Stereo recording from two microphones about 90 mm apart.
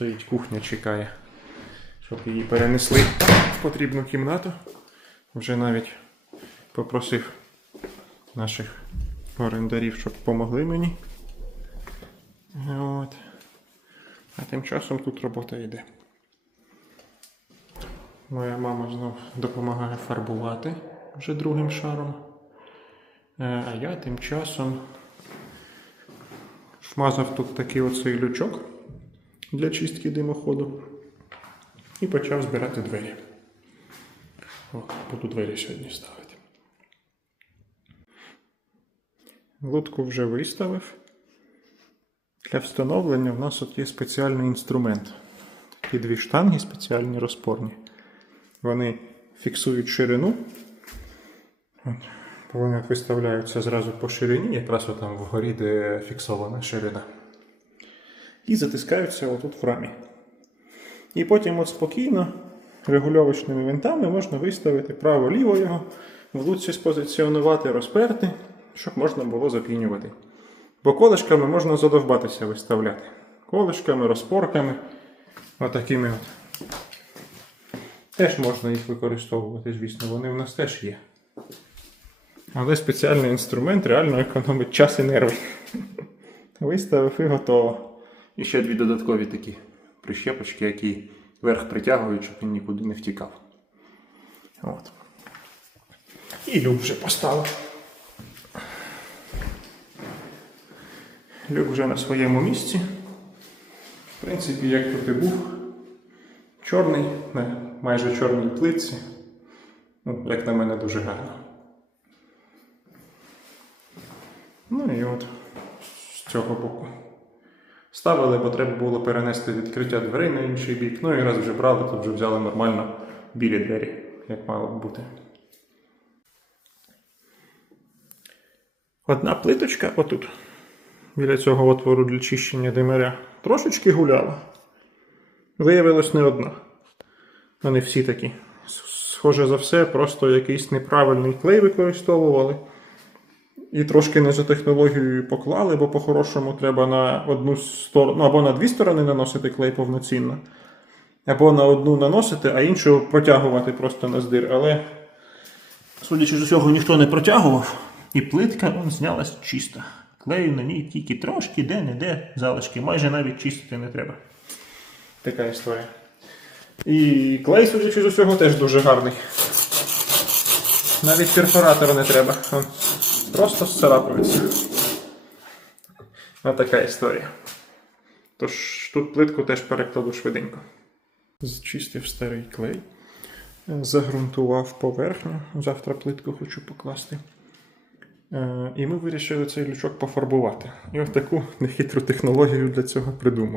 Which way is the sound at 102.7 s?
20° right (ahead or behind).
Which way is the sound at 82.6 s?
5° right (ahead or behind).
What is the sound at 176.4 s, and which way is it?
Speech, 30° left (ahead or behind).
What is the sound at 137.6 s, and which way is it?
Speech, 20° right (ahead or behind).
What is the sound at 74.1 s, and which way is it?
Speech, 5° right (ahead or behind).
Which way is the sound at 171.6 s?
20° left (ahead or behind).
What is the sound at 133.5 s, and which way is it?
Speech, 40° right (ahead or behind).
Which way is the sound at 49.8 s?
40° right (ahead or behind).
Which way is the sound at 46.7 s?
65° right (ahead or behind).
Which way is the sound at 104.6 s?
20° right (ahead or behind).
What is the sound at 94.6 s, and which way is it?
Speech, 45° right (ahead or behind).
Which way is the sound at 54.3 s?
45° right (ahead or behind).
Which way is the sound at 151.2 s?
35° right (ahead or behind).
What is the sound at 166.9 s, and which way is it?
A man's voice, 50° left (ahead or behind).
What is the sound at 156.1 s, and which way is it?
A man's voice, 55° right (ahead or behind).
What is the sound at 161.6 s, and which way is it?
A man's voice, 30° right (ahead or behind).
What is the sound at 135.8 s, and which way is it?
Speech, 20° right (ahead or behind).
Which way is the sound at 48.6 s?
25° right (ahead or behind).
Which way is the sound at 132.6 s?
15° right (ahead or behind).